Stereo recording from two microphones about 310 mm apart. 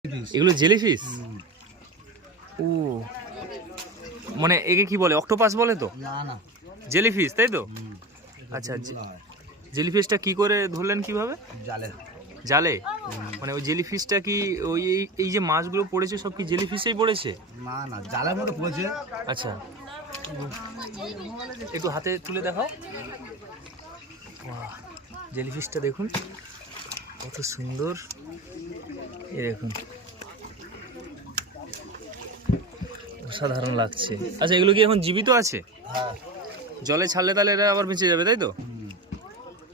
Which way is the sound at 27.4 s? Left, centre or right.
Centre.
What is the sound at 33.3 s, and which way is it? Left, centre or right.
Speech, centre.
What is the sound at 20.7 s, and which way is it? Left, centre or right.
Speech, centre.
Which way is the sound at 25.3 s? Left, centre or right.
Centre.